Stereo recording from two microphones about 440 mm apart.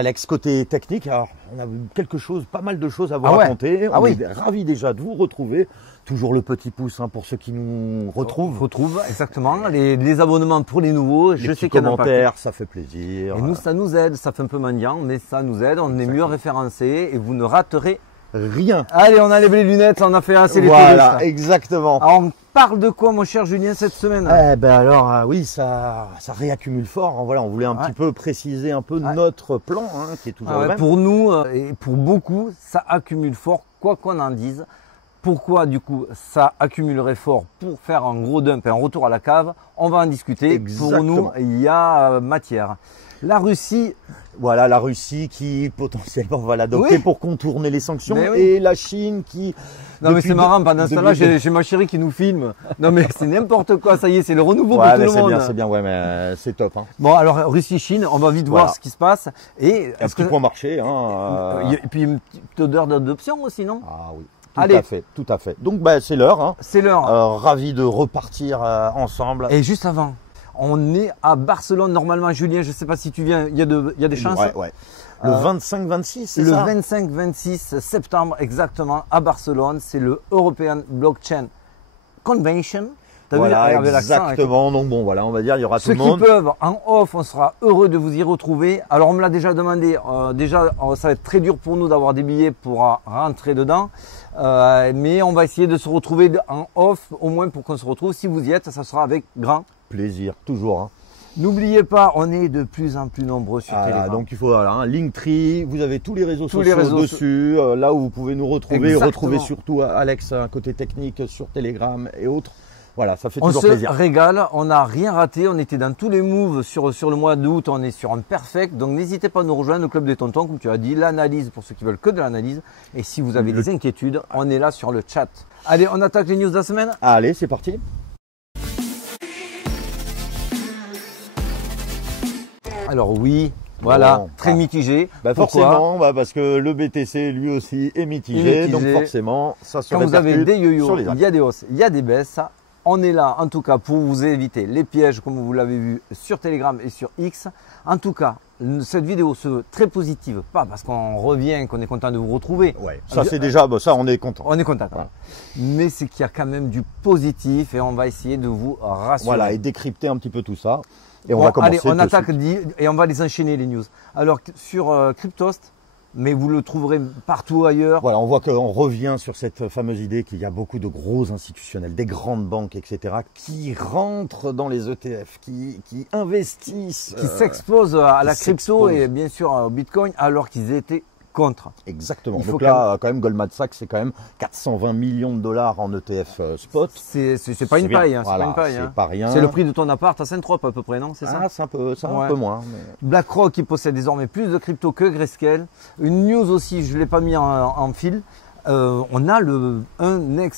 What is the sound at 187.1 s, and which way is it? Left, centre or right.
Speech, left.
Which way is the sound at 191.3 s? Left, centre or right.
Centre.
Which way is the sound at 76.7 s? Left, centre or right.
Left.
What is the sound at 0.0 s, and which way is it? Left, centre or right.
Speech, centre.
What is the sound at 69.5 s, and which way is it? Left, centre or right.
Speech, left.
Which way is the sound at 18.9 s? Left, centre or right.
Left.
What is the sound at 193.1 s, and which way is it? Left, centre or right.
Speech, left.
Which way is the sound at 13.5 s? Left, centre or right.
Left.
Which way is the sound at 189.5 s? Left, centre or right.
Left.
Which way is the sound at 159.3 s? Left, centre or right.
Centre.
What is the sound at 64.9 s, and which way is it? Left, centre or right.
A man's voice, centre.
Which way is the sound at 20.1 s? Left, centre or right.
Left.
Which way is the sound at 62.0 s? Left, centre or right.
Left.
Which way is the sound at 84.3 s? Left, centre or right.
Centre.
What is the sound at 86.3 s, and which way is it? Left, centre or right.
Speech, left.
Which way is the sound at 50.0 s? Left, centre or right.
Left.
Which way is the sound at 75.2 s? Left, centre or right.
Centre.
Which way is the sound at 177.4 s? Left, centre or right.
Left.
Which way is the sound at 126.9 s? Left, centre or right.
Centre.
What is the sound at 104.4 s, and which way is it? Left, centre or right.
Speech, right.